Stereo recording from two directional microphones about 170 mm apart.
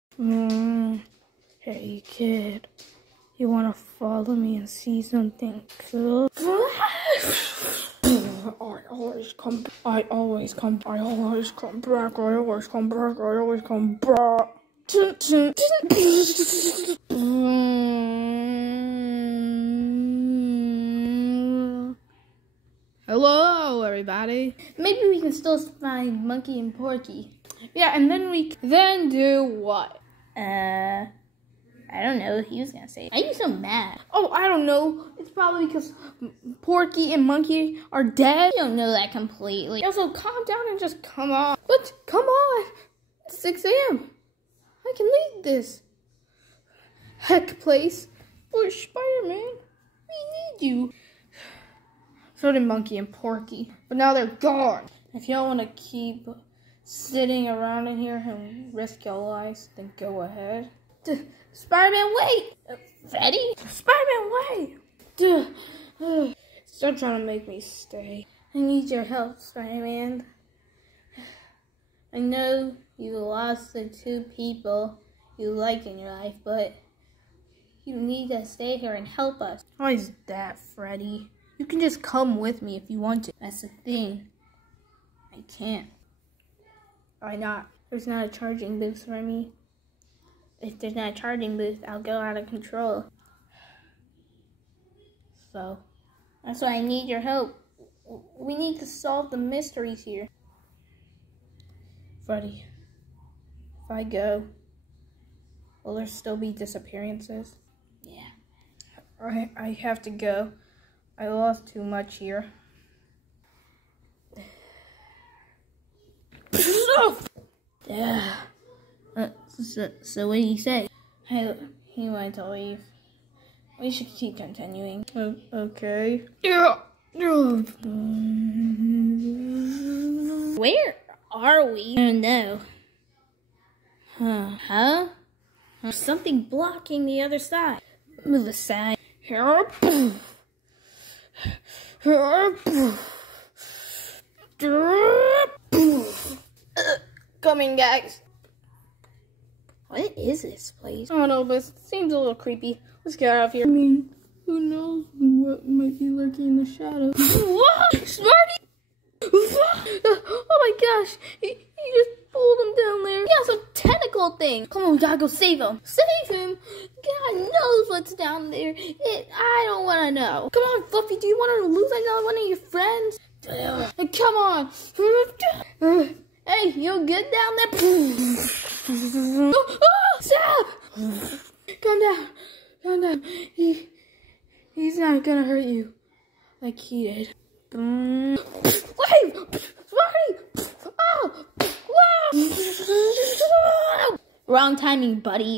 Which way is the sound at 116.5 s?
40° right (ahead or behind).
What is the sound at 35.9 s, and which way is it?
A woman's voice, 5° right (ahead or behind).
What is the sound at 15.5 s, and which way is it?
Beatboxing, 30° right (ahead or behind).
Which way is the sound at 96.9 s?
10° right (ahead or behind).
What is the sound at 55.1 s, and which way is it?
A woman's voice, 30° right (ahead or behind).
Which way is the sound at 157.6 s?
45° right (ahead or behind).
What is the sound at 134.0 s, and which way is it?
A woman's voice, 30° right (ahead or behind).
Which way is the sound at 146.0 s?
25° right (ahead or behind).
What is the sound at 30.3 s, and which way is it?
A woman's voice, 10° right (ahead or behind).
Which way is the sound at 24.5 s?
15° right (ahead or behind).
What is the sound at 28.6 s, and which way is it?
A woman's voice, 35° right (ahead or behind).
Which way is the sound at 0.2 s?
20° right (ahead or behind).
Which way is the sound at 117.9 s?
30° right (ahead or behind).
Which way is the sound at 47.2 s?
20° right (ahead or behind).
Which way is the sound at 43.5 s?
20° right (ahead or behind).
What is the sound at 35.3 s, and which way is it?
A woman's voice, 30° right (ahead or behind).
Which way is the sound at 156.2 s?
20° right (ahead or behind).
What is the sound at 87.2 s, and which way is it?
A woman's voice, 15° right (ahead or behind).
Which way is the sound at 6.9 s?
Centre (ahead or behind).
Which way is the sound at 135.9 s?
40° right (ahead or behind).